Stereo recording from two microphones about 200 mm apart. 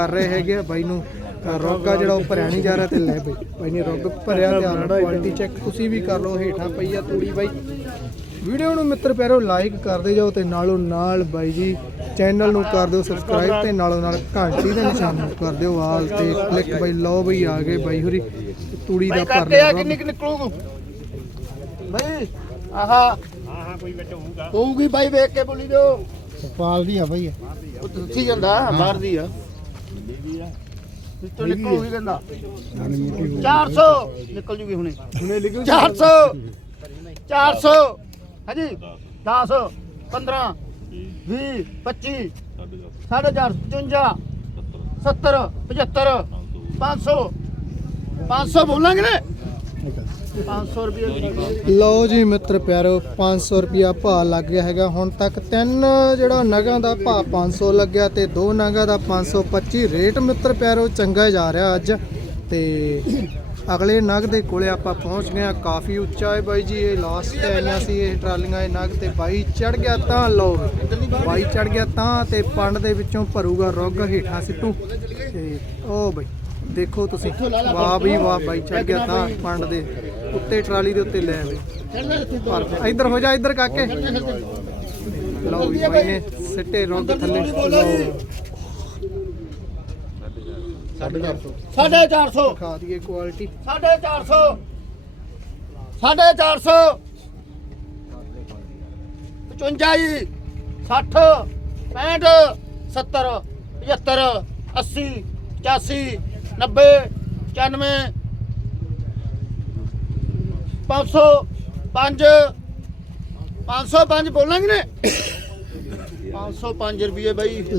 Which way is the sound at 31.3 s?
Centre (ahead or behind).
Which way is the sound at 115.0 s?
45° right (ahead or behind).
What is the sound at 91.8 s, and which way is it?
Speech, 30° right (ahead or behind).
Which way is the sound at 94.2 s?
35° right (ahead or behind).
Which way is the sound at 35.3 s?
15° left (ahead or behind).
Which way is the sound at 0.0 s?
10° left (ahead or behind).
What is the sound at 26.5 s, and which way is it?
Speech, 35° right (ahead or behind).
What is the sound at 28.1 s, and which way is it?
Speech, 20° left (ahead or behind).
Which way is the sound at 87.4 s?
30° right (ahead or behind).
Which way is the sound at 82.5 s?
10° left (ahead or behind).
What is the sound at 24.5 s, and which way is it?
Speech, 25° left (ahead or behind).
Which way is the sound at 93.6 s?
35° right (ahead or behind).